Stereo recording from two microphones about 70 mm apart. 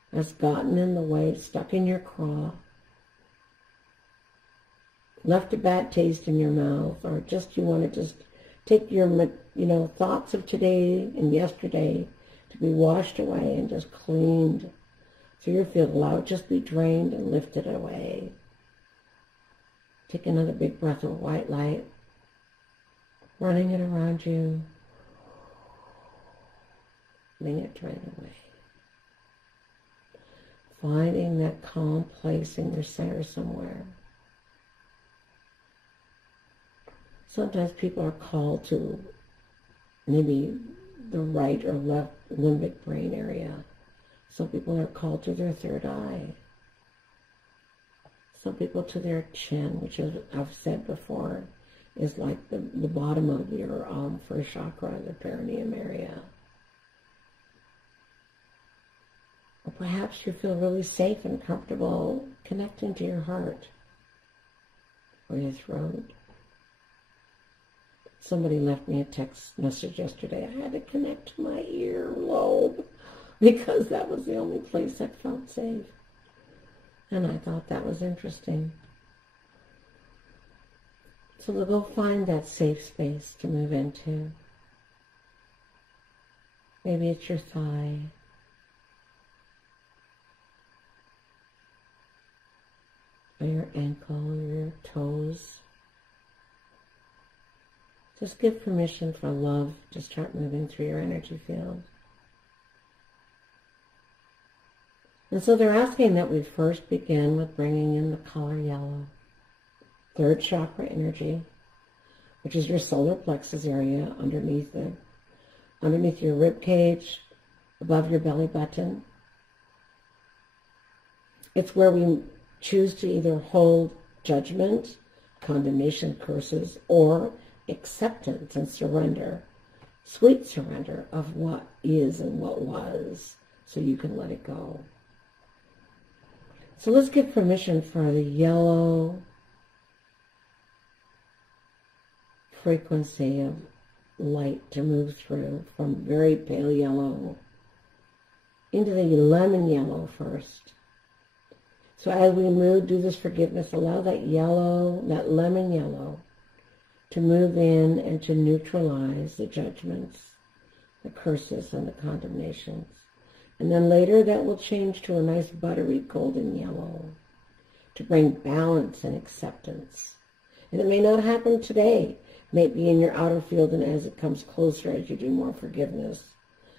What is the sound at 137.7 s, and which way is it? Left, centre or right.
Speech, centre.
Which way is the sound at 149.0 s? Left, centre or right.
Centre.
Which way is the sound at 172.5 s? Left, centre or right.
Centre.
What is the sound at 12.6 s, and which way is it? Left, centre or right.
Speech, centre.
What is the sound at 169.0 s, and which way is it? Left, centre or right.
Speech, right.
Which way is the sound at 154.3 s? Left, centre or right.
Centre.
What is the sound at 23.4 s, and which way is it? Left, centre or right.
Speech, centre.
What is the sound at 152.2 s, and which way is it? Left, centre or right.
Speech, centre.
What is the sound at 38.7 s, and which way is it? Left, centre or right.
Speech, centre.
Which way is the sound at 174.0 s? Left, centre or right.
Right.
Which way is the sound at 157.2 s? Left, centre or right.
Centre.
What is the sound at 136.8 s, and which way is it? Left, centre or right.
A woman's voice, right.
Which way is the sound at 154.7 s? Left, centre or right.
Centre.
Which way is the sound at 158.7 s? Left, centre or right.
Centre.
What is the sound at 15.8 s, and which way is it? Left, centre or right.
Speech, centre.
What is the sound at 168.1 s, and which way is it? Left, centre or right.
Speech, centre.